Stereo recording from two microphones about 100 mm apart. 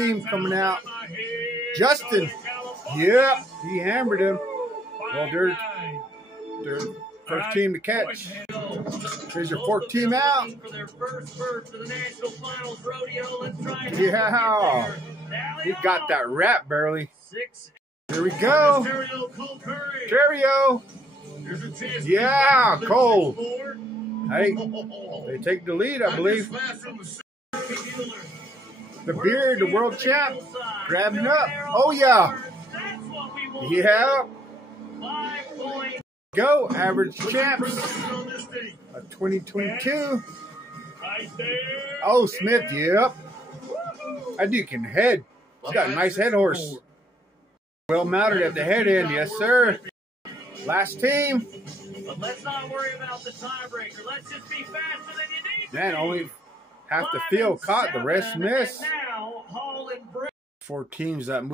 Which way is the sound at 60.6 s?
15° right (ahead or behind).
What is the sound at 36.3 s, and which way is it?
Speech, 15° right (ahead or behind).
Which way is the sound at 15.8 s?
15° right (ahead or behind).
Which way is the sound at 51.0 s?
25° right (ahead or behind).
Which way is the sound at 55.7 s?
15° right (ahead or behind).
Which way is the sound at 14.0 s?
35° right (ahead or behind).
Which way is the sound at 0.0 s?
35° right (ahead or behind).